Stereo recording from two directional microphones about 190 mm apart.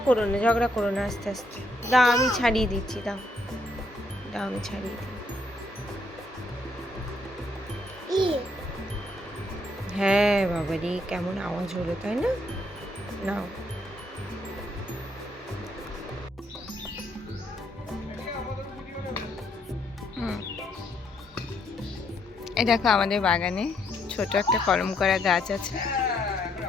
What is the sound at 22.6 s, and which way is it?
Speech, centre (ahead or behind).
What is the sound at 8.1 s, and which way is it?
Music, 20° right (ahead or behind).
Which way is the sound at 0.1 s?
5° left (ahead or behind).